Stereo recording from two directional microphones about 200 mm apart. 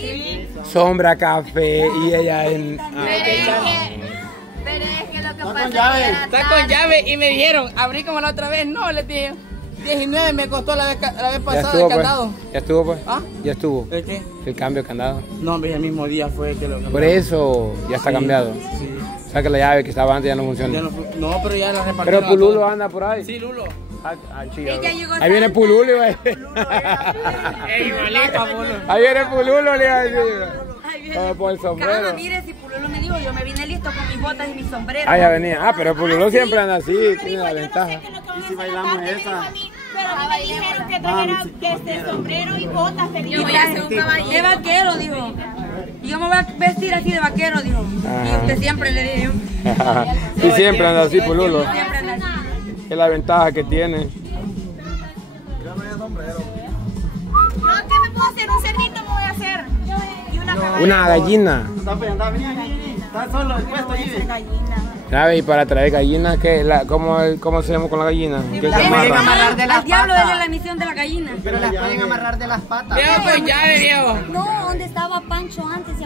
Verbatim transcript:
Sí. Sombra Café y ella en... Ah, pero, es que, pero es que lo que pasa es que está con llave y me dijeron, abrí como la otra vez, no, les dije, diecinueve me costó la vez, la vez pasada estuvo, el candado. Pues. Ya estuvo pues, ¿ah? Ya estuvo. ¿El qué? El cambio de candado. No, hombre, el mismo día fue que lo cambiaron. Por eso ya está sí, cambiado. Sí. O sea que la llave que estaba antes ya no funciona. Ya no, no, pero ya la repartieron. Pero Pululo anda por ahí. Sí, Lulo. Ah, ah, chica, ahí viene Pululo, güey. Ahí viene Pululo, le iba a decir. Ahí por el sombrero. Caramba, mire, si Pululo me dijo, yo me vine listo con mis botas y mi sombrero. Ah, ya venía. Ah, pero Pululo ah, siempre sí. anda así, sí, tiene la ventaja. ¿Y si bailamos esa? Pero a mí me dijeron que trajera este sombrero y botas. Yo voy a hacer un caballero. De vaquero, dijo. Y yo me voy a vestir así de vaquero, dijo. Y usted siempre le dijo. Y siempre anda así, Pululo. Siempre anda así. Es la ventaja que tiene. Yo no hay sombrero. Yo, ¿qué me puedo hacer? Un cerdito me voy a hacer. Y una caballera. Una gallina. Está solo el puesto allí. ¿Sabe? Y para traer gallinas, ¿qué? La, ¿cómo, ¿Cómo hacemos con la gallina? ¿Qué las pueden amarrar de las patas. Al diablo de la emisión de la gallina. Pero las pueden amarrar de las patas. Veo con llave, Diego. No, ¿dónde estaba Pancho antes?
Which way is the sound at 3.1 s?
50° right (ahead or behind).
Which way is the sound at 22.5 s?
25° left (ahead or behind).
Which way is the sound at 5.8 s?
25° left (ahead or behind).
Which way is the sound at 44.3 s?
30° right (ahead or behind).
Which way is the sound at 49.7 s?
10° left (ahead or behind).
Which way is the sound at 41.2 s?
35° left (ahead or behind).